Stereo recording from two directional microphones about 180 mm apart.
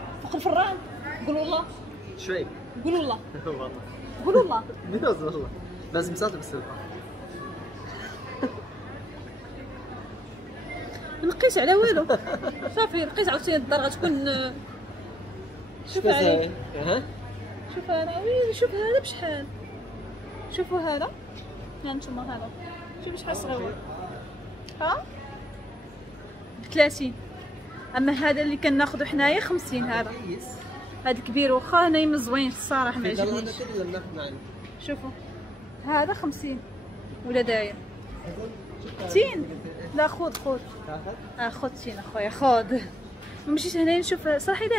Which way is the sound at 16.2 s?
35° left (ahead or behind).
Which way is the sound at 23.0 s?
25° left (ahead or behind).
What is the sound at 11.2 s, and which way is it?
A woman's voice, 20° right (ahead or behind).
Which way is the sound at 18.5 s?
30° right (ahead or behind).